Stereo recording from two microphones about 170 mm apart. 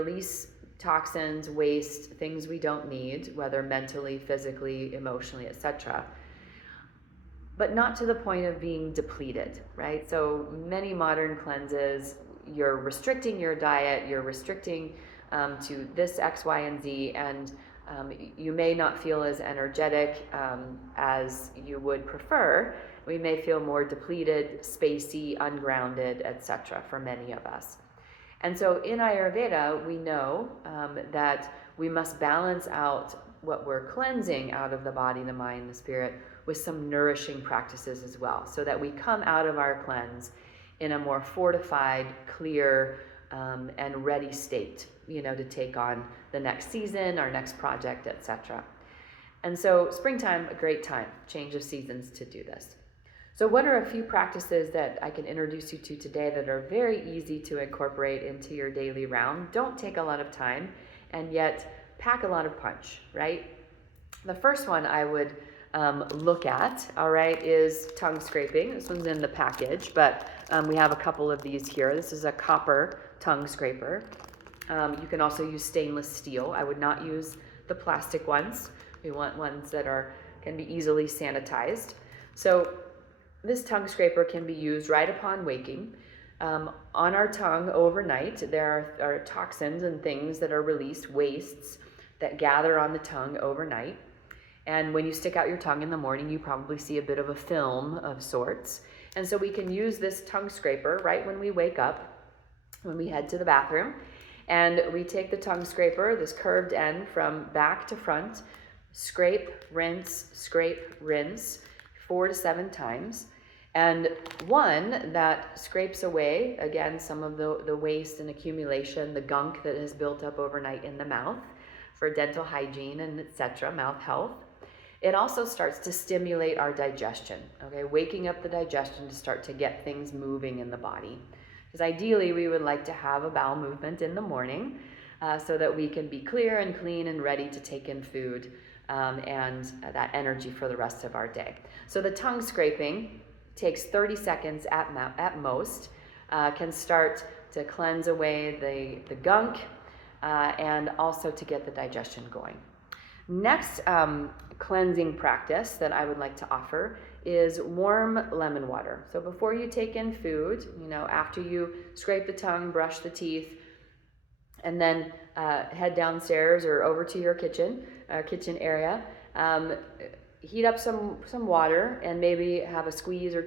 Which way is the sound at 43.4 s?
30° left (ahead or behind).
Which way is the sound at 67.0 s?
45° left (ahead or behind).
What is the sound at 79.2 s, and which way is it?
A woman's voice, 30° left (ahead or behind).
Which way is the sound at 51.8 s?
30° left (ahead or behind).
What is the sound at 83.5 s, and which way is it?
A woman's voice, 35° left (ahead or behind).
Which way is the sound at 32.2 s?
30° left (ahead or behind).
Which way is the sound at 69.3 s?
40° left (ahead or behind).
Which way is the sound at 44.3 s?
60° left (ahead or behind).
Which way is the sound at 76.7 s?
55° left (ahead or behind).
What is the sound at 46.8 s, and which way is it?
A woman's voice, 30° left (ahead or behind).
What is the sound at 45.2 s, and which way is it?
Speech, 30° left (ahead or behind).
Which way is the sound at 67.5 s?
30° left (ahead or behind).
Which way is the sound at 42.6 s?
30° left (ahead or behind).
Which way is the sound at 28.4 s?
30° left (ahead or behind).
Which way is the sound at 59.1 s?
30° left (ahead or behind).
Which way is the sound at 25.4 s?
35° left (ahead or behind).